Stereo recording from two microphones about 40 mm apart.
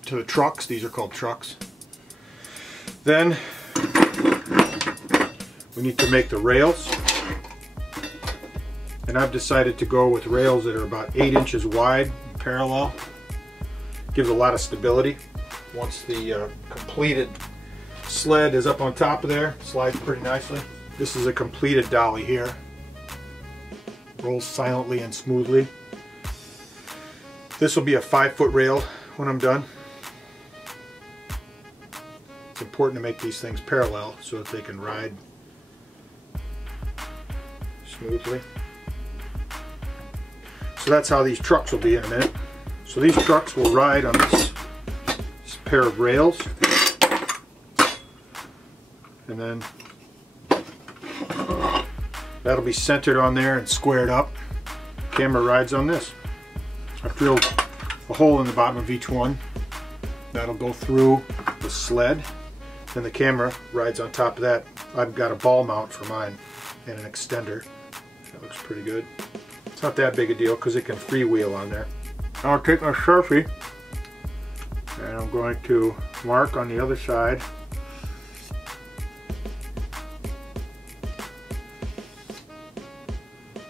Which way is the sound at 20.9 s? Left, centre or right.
Centre.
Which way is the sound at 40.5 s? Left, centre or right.
Centre.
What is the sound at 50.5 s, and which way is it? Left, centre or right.
Music, centre.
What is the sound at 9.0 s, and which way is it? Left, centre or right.
Speech, centre.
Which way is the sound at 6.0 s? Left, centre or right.
Centre.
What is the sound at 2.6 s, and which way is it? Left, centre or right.
Dishes, centre.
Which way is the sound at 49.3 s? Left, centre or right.
Centre.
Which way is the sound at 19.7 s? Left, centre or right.
Left.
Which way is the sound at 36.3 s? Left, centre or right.
Centre.